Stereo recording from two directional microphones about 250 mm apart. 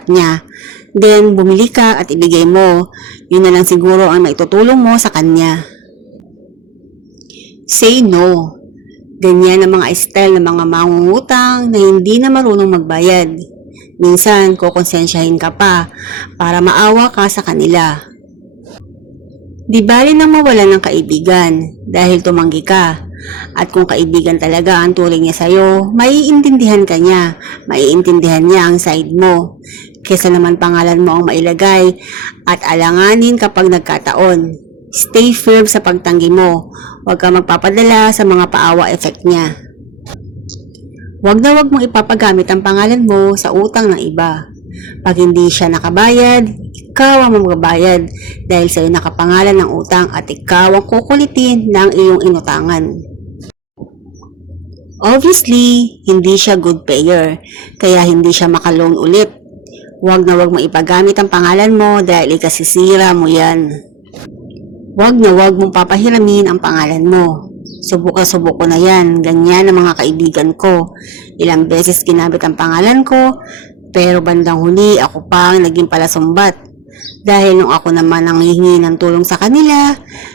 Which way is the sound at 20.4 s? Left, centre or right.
Right.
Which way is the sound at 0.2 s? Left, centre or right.
Right.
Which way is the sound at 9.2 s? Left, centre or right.
Right.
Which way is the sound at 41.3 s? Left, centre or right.
Right.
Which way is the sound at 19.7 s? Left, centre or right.
Right.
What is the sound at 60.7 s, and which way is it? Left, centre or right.
Speech, right.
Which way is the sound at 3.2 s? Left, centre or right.
Right.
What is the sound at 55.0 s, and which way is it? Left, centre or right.
A woman's voice, right.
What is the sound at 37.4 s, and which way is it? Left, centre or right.
A woman's voice, right.